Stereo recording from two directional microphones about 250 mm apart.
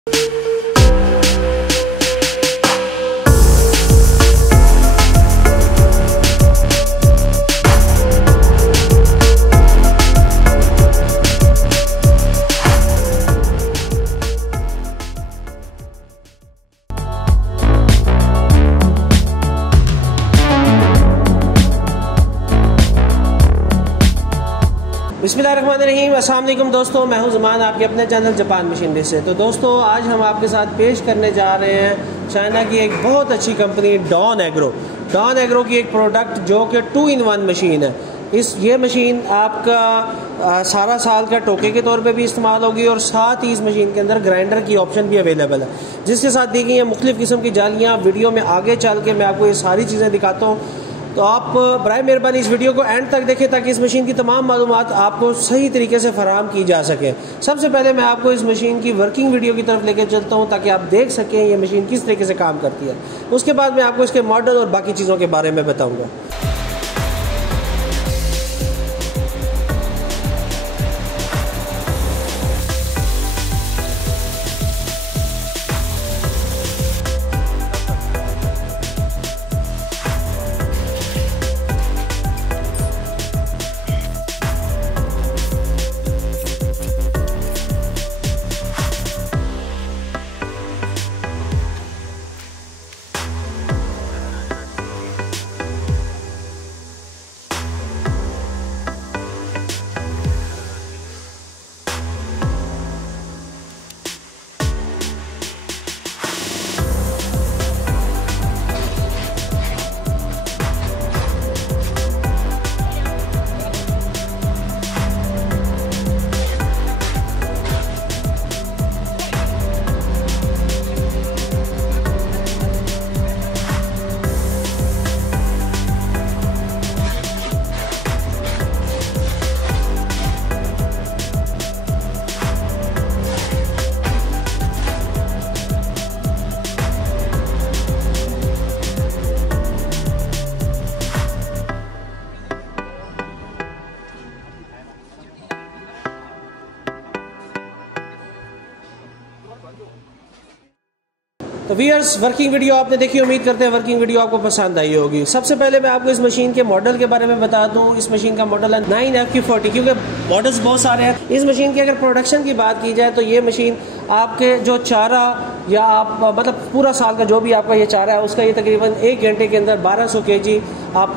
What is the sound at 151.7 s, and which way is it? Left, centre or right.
A man's voice, right.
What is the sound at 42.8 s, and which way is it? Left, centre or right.
A woman's voice, right.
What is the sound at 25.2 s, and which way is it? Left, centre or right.
A man's voice, right.